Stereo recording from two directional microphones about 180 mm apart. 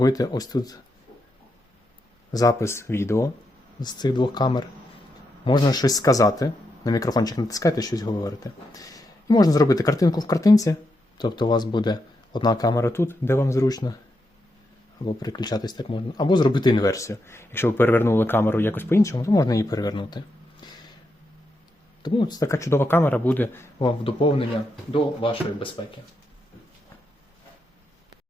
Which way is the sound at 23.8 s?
30° left (ahead or behind).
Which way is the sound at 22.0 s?
25° left (ahead or behind).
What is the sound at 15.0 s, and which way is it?
Speech, 25° left (ahead or behind).